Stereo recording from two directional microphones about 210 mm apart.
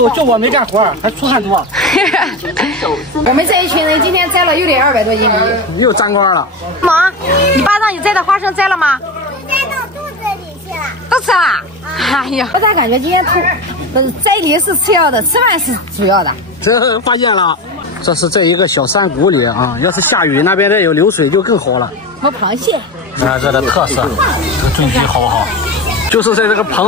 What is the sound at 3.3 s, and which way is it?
Speech, 20° right (ahead or behind).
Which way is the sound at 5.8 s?
20° left (ahead or behind).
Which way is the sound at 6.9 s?
5° right (ahead or behind).